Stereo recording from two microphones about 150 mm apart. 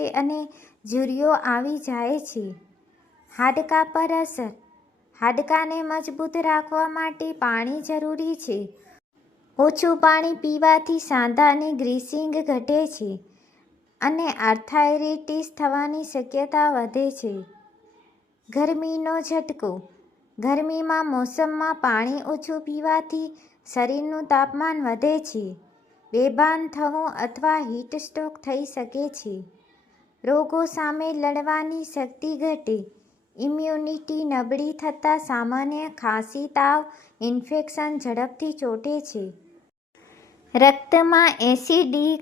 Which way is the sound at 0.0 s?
15° left (ahead or behind).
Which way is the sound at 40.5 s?
20° left (ahead or behind).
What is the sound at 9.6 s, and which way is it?
Music, 20° left (ahead or behind).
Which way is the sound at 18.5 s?
15° left (ahead or behind).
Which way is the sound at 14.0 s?
20° left (ahead or behind).